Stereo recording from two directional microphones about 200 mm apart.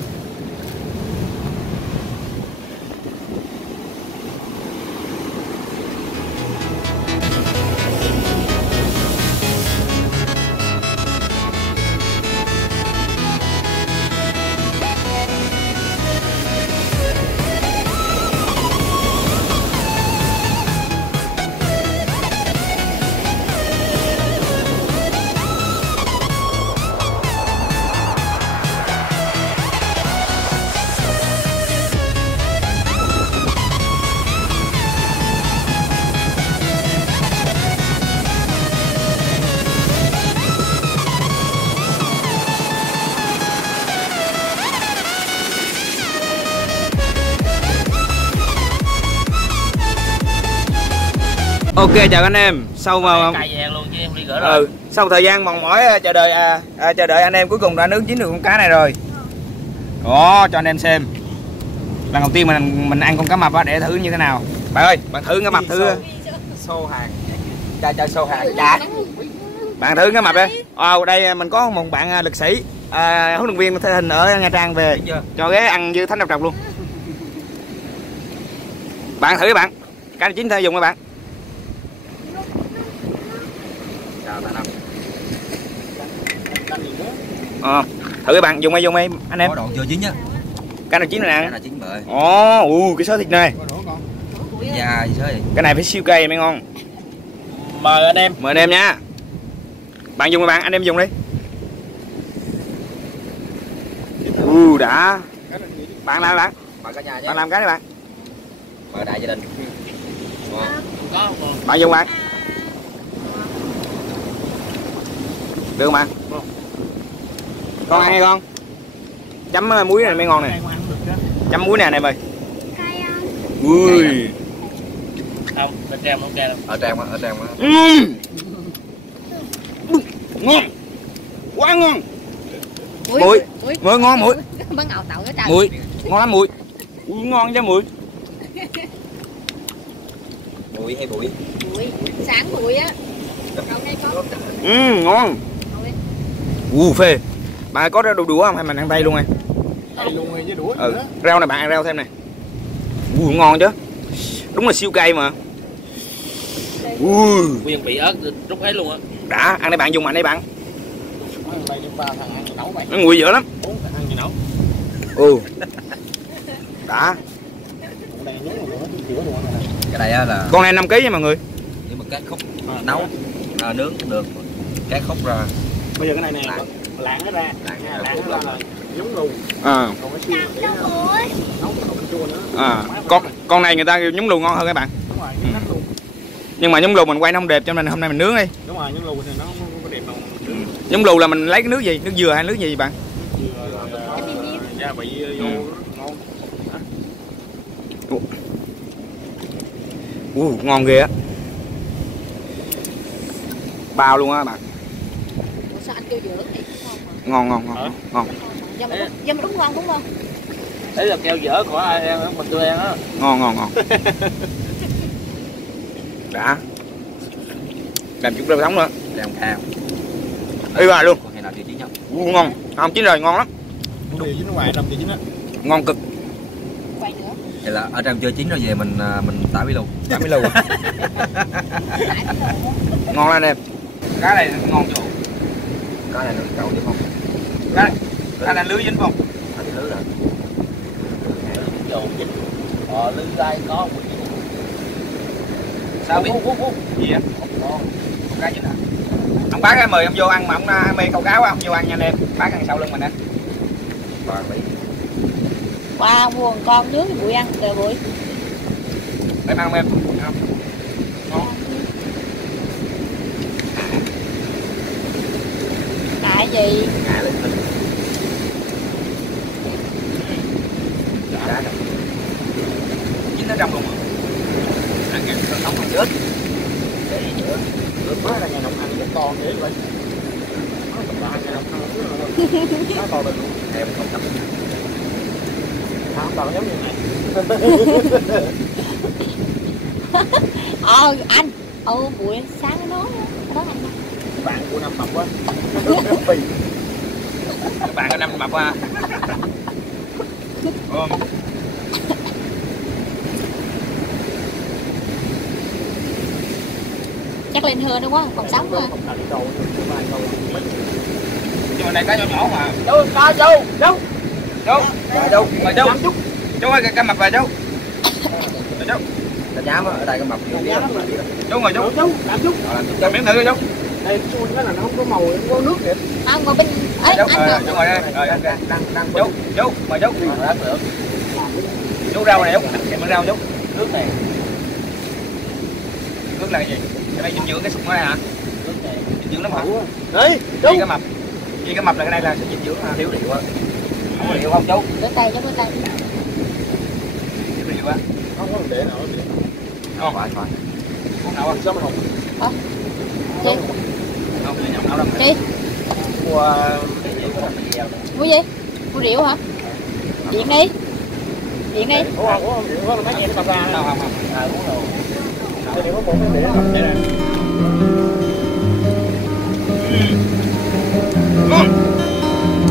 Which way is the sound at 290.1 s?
30° left (ahead or behind).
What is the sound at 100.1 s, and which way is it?
Speech, centre (ahead or behind).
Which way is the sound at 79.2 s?
Centre (ahead or behind).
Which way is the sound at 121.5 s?
5° left (ahead or behind).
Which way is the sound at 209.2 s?
40° left (ahead or behind).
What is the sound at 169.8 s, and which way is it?
Speech, centre (ahead or behind).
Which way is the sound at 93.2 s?
5° right (ahead or behind).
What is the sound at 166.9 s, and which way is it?
Speech, 15° left (ahead or behind).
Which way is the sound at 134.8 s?
55° left (ahead or behind).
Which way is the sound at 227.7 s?
10° right (ahead or behind).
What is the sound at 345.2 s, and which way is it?
Speech, 20° left (ahead or behind).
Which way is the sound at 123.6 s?
5° right (ahead or behind).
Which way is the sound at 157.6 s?
40° right (ahead or behind).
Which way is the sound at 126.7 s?
Centre (ahead or behind).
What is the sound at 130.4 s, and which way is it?
Speech, 35° left (ahead or behind).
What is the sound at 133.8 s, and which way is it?
Speech, 15° left (ahead or behind).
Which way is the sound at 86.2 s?
45° left (ahead or behind).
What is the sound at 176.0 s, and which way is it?
Speech, 35° left (ahead or behind).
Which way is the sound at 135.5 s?
25° left (ahead or behind).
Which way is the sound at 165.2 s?
15° left (ahead or behind).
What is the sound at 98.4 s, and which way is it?
Speech, centre (ahead or behind).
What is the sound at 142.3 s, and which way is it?
Speech, 45° left (ahead or behind).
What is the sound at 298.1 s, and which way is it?
Speech, centre (ahead or behind).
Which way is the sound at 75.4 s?
5° left (ahead or behind).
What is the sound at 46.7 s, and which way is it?
Music, centre (ahead or behind).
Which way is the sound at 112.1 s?
25° left (ahead or behind).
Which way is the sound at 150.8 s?
10° left (ahead or behind).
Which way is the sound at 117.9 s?
30° left (ahead or behind).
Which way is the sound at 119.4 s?
15° left (ahead or behind).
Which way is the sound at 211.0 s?
15° right (ahead or behind).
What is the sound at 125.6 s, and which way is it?
Speech, 45° right (ahead or behind).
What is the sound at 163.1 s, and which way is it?
Vehicle, 10° left (ahead or behind).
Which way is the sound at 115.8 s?
15° left (ahead or behind).